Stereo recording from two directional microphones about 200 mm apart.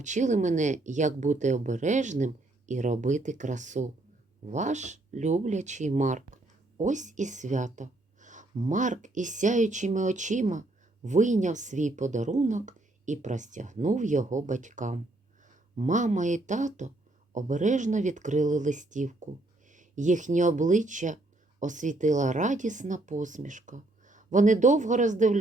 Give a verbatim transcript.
Вчили мене, як бути обережним і робити красу. Ваш люблячий Марк. Ось і свято. Марк із сяючими очима вийняв свій подарунок і простягнув його батькам. Мама і тато обережно відкрили листівку. Їхні обличчя освітила радісна посмішка. Вони довго роздивлялися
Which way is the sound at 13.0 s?
40° right (ahead or behind).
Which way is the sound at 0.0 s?
35° right (ahead or behind).